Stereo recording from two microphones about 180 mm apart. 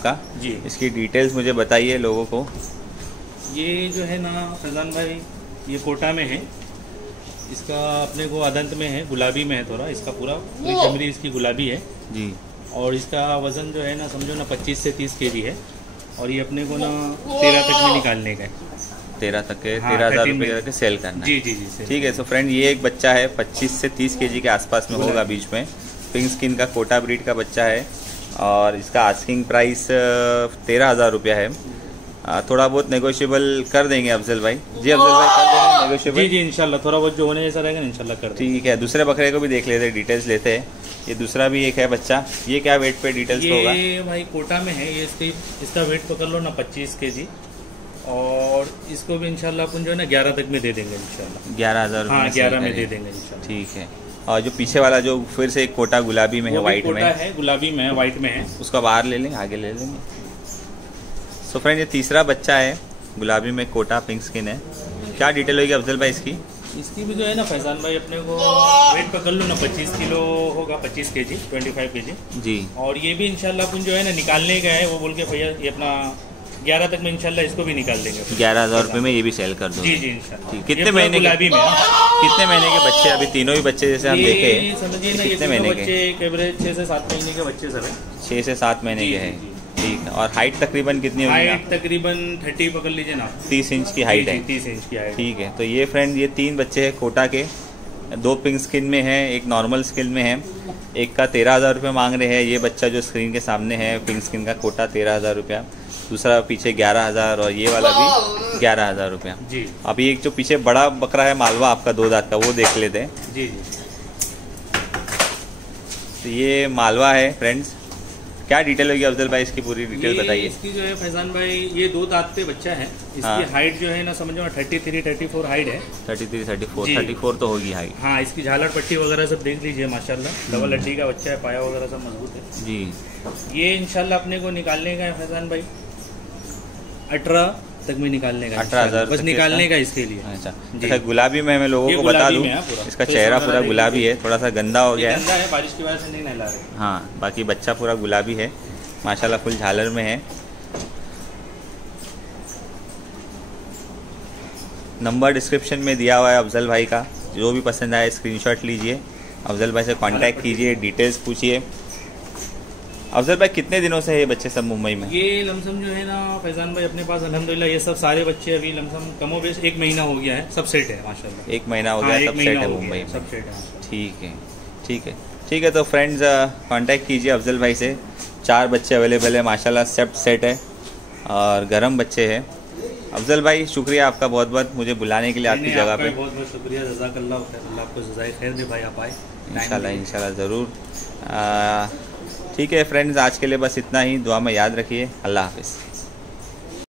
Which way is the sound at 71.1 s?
50° left (ahead or behind).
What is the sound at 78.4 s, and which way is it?
Speech, 5° right (ahead or behind).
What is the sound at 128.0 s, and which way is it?
Speech, 60° left (ahead or behind).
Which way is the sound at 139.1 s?
60° left (ahead or behind).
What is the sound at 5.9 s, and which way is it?
Speech, 50° right (ahead or behind).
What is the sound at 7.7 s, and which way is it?
Speech, 45° right (ahead or behind).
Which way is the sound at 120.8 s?
60° left (ahead or behind).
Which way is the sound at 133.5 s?
55° left (ahead or behind).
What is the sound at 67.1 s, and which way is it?
Speech, 35° left (ahead or behind).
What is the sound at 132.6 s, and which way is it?
Speech, centre (ahead or behind).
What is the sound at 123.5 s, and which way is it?
Speech, 55° left (ahead or behind).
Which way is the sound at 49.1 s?
60° left (ahead or behind).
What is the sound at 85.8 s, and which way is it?
Speech, 55° left (ahead or behind).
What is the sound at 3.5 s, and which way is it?
Speech, 50° right (ahead or behind).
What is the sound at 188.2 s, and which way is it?
Speech, 70° left (ahead or behind).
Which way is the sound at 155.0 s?
Centre (ahead or behind).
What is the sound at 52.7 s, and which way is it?
Speech, 60° left (ahead or behind).